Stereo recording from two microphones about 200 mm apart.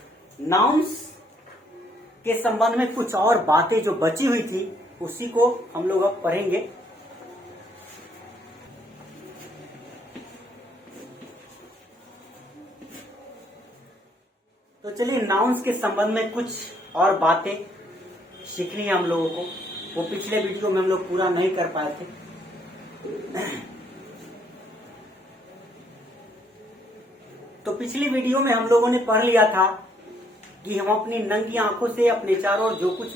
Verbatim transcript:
Nouns के संबंध में कुछ और बातें जो बची हुई थी उसी को हम लोग अब पढ़ेंगे। तो चलिए नाउन्स के संबंध में कुछ और बातें सीखनी है हम लोगों को, वो पिछले वीडियो में हम लोग पूरा नहीं कर पाए थे। तो पिछली वीडियो में हम लोगों ने पढ़ लिया था कि हम अपनी नंगी आंखों से अपने चारों ओर जो कुछ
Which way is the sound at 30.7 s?
10° right (ahead or behind).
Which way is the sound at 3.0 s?
15° right (ahead or behind).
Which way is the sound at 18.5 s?
5° right (ahead or behind).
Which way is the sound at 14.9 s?
15° right (ahead or behind).